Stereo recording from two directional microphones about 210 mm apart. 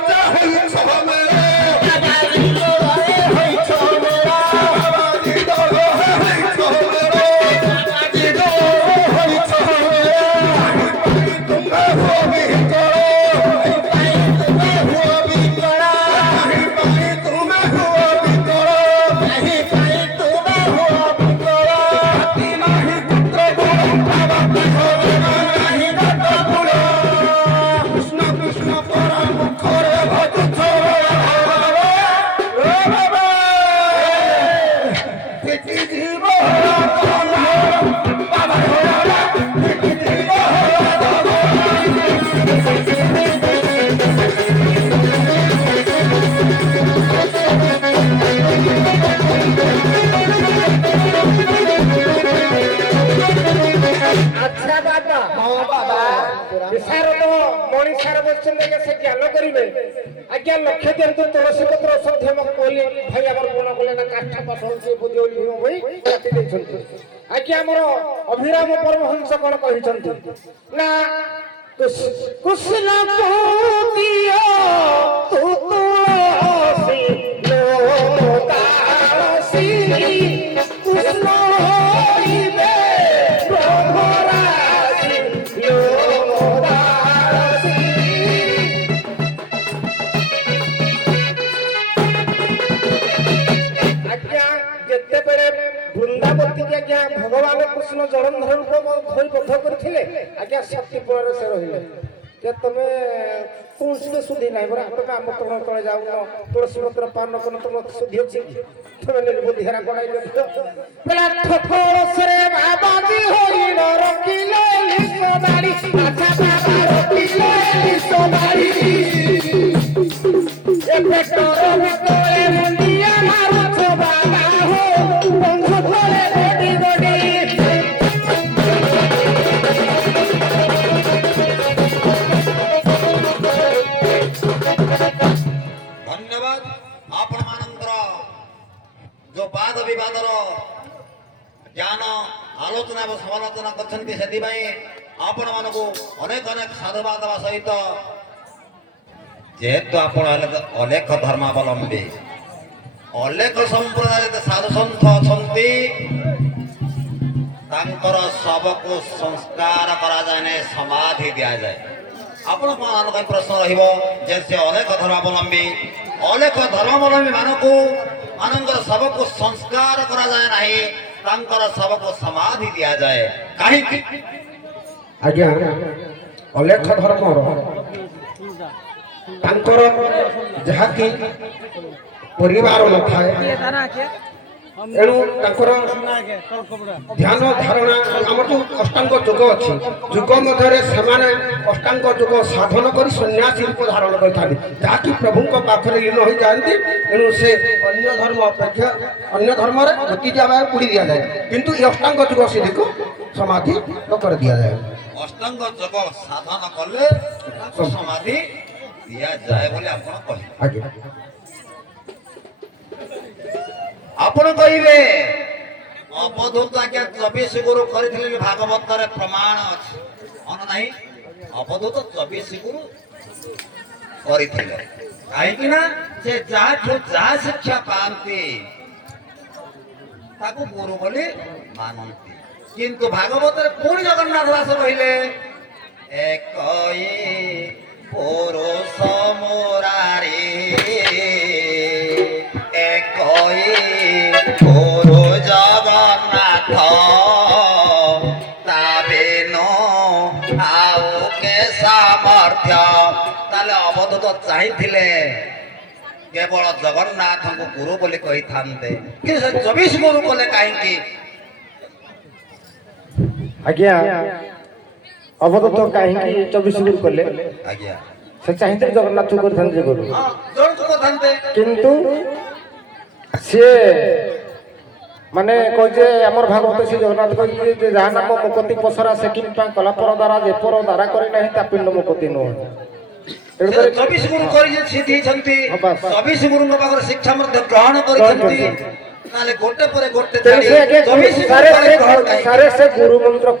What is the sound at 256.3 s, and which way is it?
A man's voice, 55° left (ahead or behind).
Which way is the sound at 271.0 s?
55° left (ahead or behind).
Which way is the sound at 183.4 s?
15° left (ahead or behind).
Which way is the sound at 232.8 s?
55° left (ahead or behind).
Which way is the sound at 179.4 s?
35° left (ahead or behind).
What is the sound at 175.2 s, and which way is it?
A man's voice, 35° left (ahead or behind).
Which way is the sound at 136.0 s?
55° left (ahead or behind).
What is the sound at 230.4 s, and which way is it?
Speech, 55° left (ahead or behind).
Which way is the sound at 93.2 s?
45° left (ahead or behind).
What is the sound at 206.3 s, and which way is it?
A man's voice, 20° left (ahead or behind).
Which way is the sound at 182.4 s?
35° left (ahead or behind).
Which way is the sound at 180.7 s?
40° left (ahead or behind).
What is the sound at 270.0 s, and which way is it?
A man's voice, 55° left (ahead or behind).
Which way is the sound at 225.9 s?
55° left (ahead or behind).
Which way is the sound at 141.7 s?
40° left (ahead or behind).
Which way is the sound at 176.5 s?
35° left (ahead or behind).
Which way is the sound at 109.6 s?
45° left (ahead or behind).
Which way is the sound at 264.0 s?
Centre (ahead or behind).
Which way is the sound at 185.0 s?
35° left (ahead or behind).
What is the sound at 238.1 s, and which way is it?
Music, 50° left (ahead or behind).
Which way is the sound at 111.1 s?
40° left (ahead or behind).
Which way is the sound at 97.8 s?
50° left (ahead or behind).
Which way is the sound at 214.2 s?
40° left (ahead or behind).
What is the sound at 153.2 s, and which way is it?
A man's voice, 35° left (ahead or behind).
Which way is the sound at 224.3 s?
55° left (ahead or behind).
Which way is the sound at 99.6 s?
35° left (ahead or behind).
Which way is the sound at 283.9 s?
55° left (ahead or behind).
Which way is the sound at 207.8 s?
35° left (ahead or behind).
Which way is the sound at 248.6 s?
50° left (ahead or behind).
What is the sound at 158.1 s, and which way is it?
A man's voice, 40° left (ahead or behind).